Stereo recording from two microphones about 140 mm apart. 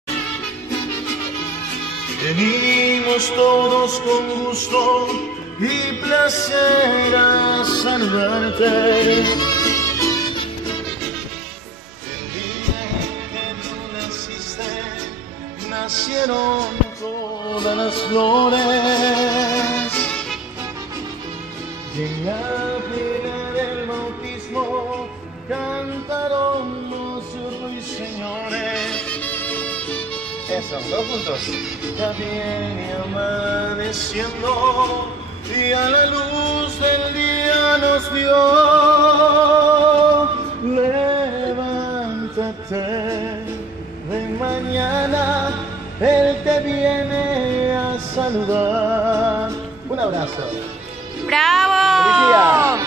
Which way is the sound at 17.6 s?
40° left (ahead or behind).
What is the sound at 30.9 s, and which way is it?
Speech, centre (ahead or behind).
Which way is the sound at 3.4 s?
25° left (ahead or behind).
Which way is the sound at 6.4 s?
25° left (ahead or behind).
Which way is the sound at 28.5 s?
Centre (ahead or behind).